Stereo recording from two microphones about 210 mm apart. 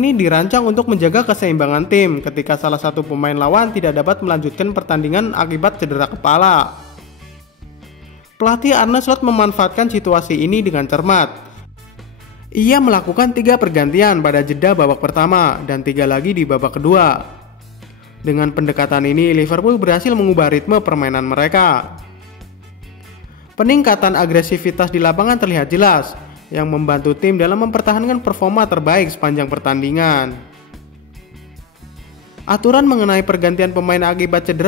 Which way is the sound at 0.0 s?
35° left (ahead or behind).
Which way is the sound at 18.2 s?
40° left (ahead or behind).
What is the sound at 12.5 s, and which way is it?
Speech, 40° left (ahead or behind).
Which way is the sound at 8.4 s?
35° left (ahead or behind).